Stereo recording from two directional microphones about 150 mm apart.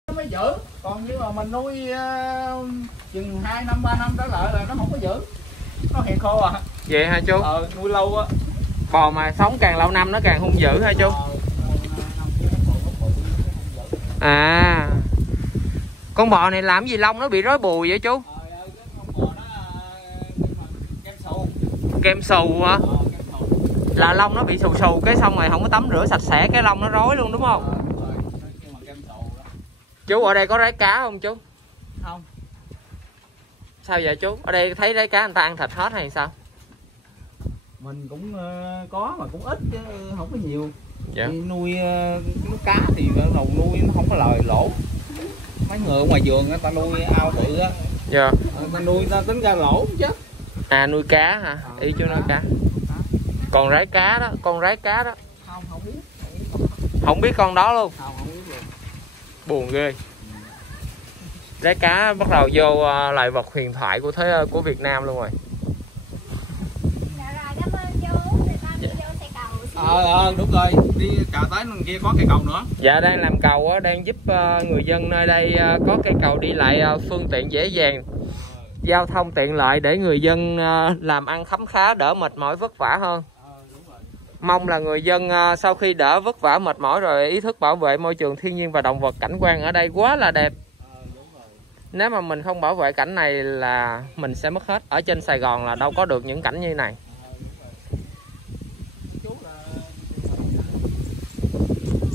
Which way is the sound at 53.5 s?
45° right (ahead or behind).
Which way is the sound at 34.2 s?
35° right (ahead or behind).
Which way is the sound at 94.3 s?
45° right (ahead or behind).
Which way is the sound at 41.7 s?
75° right (ahead or behind).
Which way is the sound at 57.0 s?
5° left (ahead or behind).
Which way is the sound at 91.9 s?
30° right (ahead or behind).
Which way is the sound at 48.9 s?
90° right.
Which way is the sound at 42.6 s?
90° right.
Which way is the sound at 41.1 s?
45° right (ahead or behind).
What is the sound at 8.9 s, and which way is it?
Speech, 10° right (ahead or behind).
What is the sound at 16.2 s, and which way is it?
Speech, centre (ahead or behind).